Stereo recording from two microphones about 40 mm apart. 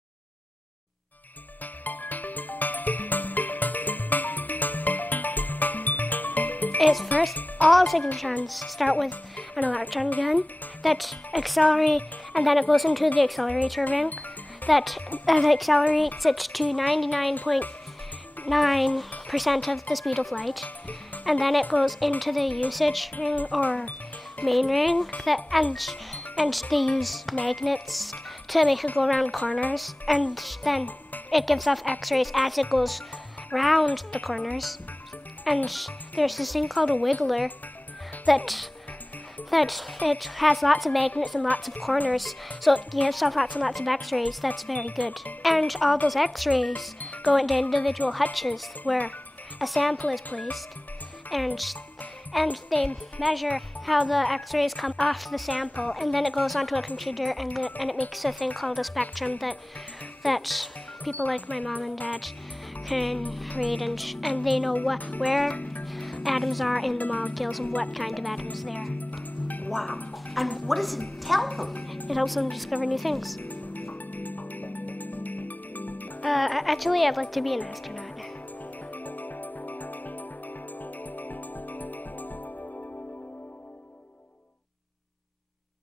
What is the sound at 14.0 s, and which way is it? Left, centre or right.
Music, left.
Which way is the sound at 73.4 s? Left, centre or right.
Left.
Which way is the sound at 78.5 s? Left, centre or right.
Left.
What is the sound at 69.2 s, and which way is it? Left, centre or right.
Music, left.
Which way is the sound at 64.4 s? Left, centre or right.
Centre.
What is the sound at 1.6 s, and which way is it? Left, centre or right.
Music, left.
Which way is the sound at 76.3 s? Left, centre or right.
Centre.